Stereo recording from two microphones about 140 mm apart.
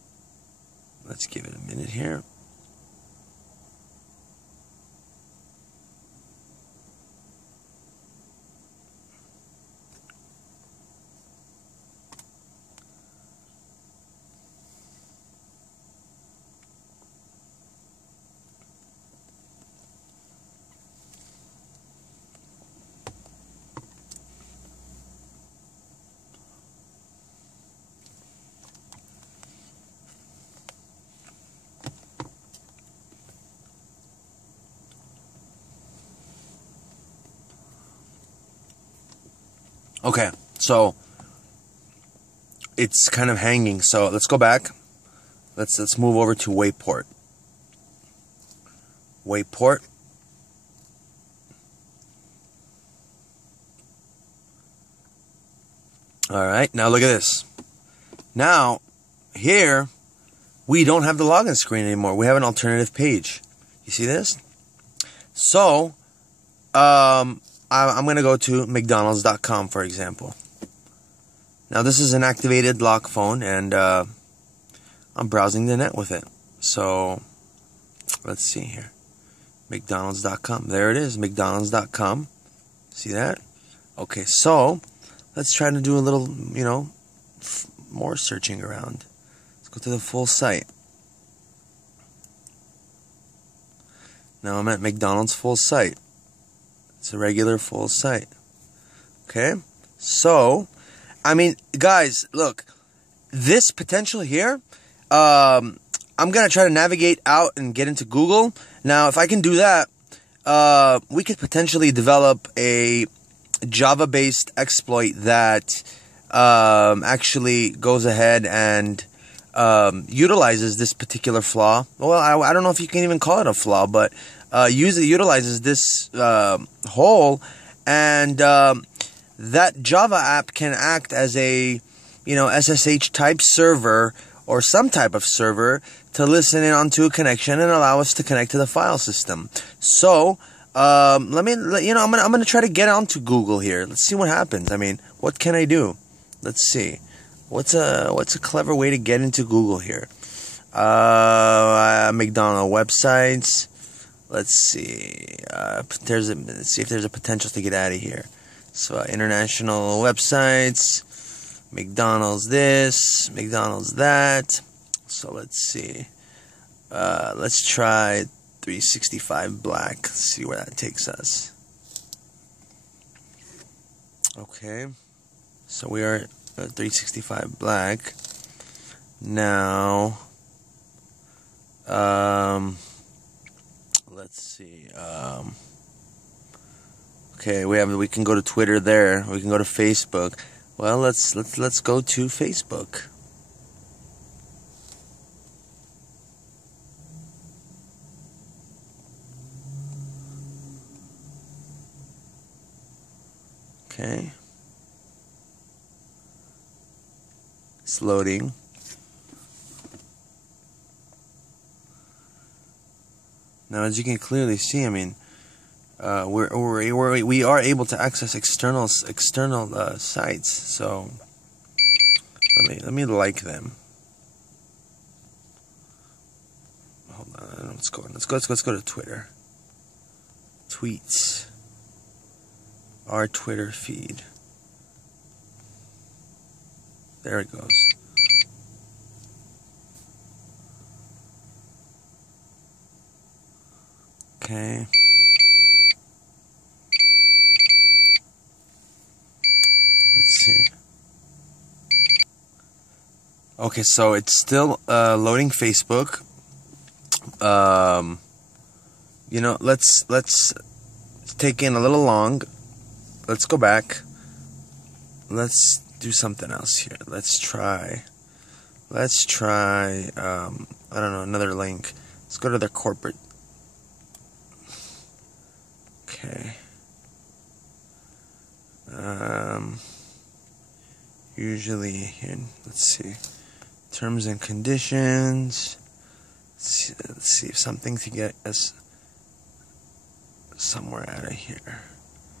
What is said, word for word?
Let's give it a minute here. Okay, so it's kind of hanging. So let's go back. Let's let's move over to Wayport. Wayport. All right, now look at this. Now, here, we don't have the login screen anymore. We have an alternative page. You see this? So, um... I'm going to go to McDonald's dot com, for example. Now, this is an activated lock phone, and uh, I'm browsing the net with it. So, let's see here. McDonald's dot com. There it is, McDonald's dot com. See that? Okay, so, let's try to do a little, you know, f more searching around. Let's go to the full site. Now, I'm at McDonald's full site. It's a regular full site. Okay? So, I mean, guys, look. This potential here, um, I'm going to try to navigate out and get into Google. Now, if I can do that, uh, we could potentially develop a Java-based exploit that um, actually goes ahead and um, utilizes this particular flaw. Well, I, I don't know if you can even call it a flaw, but Uh, use it, utilizes this uh, hole, and um, that Java app can act as a, you know, S S H type server or some type of server to listen in onto a connection and allow us to connect to the file system. So, um, let me, you know, I'm gonna I'm gonna try to get onto Google here. Let's see what happens. I mean, what can I do? Let's see. What's a what's a clever way to get into Google here? Uh, McDonald's websites. Let's see. Uh, there's a, let's see if there's a potential to get out of here. So uh, international websites, McDonald's this, McDonald's that. So let's see. Uh, let's try three sixty-five black. Let's see where that takes us. Okay. So we are at three sixty-five black. Now, um. Let's see. Um, okay, we have. We can go to Twitter there. We can go to Facebook. Well, let's let's let's go to Facebook. Okay. It's loading. Now, as you can clearly see, I mean, uh, we're, we're, we're we are able to access external external uh, sites. So let me let me like them. Hold on, let's go. Let's go. Let's go. Let's go to Twitter. Tweets. Our Twitter feed. There it goes. Okay. Let's see. Okay, so it's still uh, loading Facebook. Um, you know, let's let's it's taking a little long. Let's go back. Let's do something else here. Let's try. Let's try. Um, I don't know, another link. Let's go to their corporate. Okay. Um, usually here, let's see. Terms and conditions. Let's see, let's see if something to get us somewhere out of here.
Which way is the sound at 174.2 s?
Centre (ahead or behind).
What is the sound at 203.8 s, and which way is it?
Speech, centre (ahead or behind).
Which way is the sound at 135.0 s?
Centre (ahead or behind).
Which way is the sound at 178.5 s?
Centre (ahead or behind).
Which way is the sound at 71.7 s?
Centre (ahead or behind).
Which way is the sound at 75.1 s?
Centre (ahead or behind).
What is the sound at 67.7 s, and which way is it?
Speech, centre (ahead or behind).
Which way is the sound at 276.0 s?
Centre (ahead or behind).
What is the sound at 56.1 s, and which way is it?
Speech, centre (ahead or behind).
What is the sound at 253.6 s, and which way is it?
Speech, centre (ahead or behind).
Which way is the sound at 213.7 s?
Centre (ahead or behind).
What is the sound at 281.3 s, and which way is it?
Speech, 5° right (ahead or behind).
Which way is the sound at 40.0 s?
Centre (ahead or behind).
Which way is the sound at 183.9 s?
Centre (ahead or behind).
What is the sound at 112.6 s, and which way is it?
Speech, centre (ahead or behind).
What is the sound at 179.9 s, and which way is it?
Speech, centre (ahead or behind).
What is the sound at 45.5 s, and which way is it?
Speech, 5° left (ahead or behind).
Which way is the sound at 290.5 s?
5° right (ahead or behind).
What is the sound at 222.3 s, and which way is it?
Speech, 5° right (ahead or behind).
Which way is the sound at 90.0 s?
Centre (ahead or behind).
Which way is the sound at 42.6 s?
Centre (ahead or behind).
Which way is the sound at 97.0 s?
Centre (ahead or behind).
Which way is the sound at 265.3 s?
Centre (ahead or behind).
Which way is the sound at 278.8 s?
Centre (ahead or behind).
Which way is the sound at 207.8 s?
Centre (ahead or behind).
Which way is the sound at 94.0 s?
Centre (ahead or behind).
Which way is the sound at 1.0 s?
5° left (ahead or behind).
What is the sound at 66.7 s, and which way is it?
Speech, centre (ahead or behind).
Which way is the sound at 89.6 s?
Centre (ahead or behind).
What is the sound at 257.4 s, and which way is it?
Speech, centre (ahead or behind).